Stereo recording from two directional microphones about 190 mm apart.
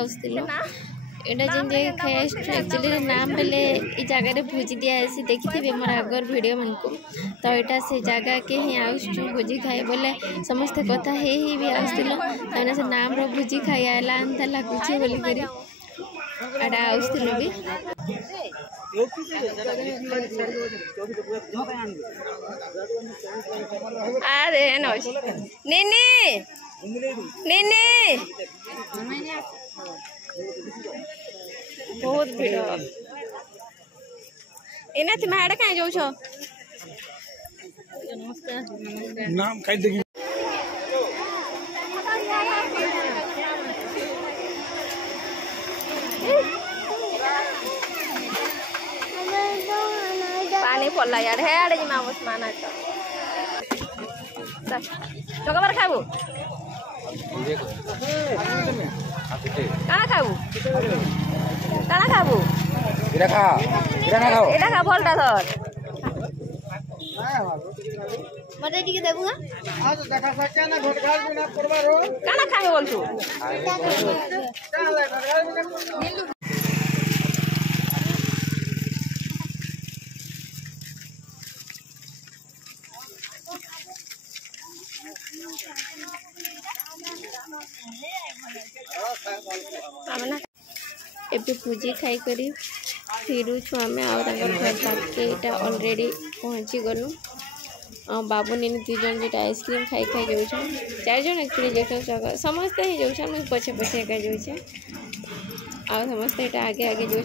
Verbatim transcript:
एटा जेन खेस्ट actually नाम बेले ई जगह रे भोजी दिया है देखिथिबे मोर आगर वीडियो मन को तो एटा से जगह के ही आउछु भोजी खाए बोले समस्त कथा हे ही भी आउतिलो तने से नाम रो भोजी खाई आला अंत लागुची बोली करी आडा आउतिलो भी अरे नोश निनी निनी बहुत भीड़ एना थी माडा काई जाउ छो नमस्कार नाम काई देखि पानी पड़ला यार हे आडे जिमा बस माना छ तो कबर खाबू काना खाबू काना खाबू इरा खा इरा ना खाओ इरा खा भलटा धर मते टिके देबू ना आ तो देखा सके ना घोटघाल बिना परवा रो काना खाबे बोलछु एबे पूजी खाई करी फिरू छु हमें आ घर के इटा ऑलरेडी पहुंची गलु बाबू नीनी दु जन जेटा आइसक्रीम खाई खाई जाउ छ चार जन एक्चुअली जेटा समस्त ही जाउ छ मैं पछे पछे का जाउ छ आ समस्त इटा आगे आगे जाउ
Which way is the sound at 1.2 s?
25° left (ahead or behind).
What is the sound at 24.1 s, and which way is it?
A woman's voice, 10° right (ahead or behind).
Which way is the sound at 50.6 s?
10° left (ahead or behind).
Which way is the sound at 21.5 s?
25° left (ahead or behind).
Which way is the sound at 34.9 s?
10° right (ahead or behind).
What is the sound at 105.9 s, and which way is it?
Speech, 30° left (ahead or behind).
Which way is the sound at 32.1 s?
10° right (ahead or behind).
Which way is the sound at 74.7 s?
60° right (ahead or behind).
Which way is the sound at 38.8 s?
60° right (ahead or behind).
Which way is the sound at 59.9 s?
10° left (ahead or behind).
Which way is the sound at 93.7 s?
25° left (ahead or behind).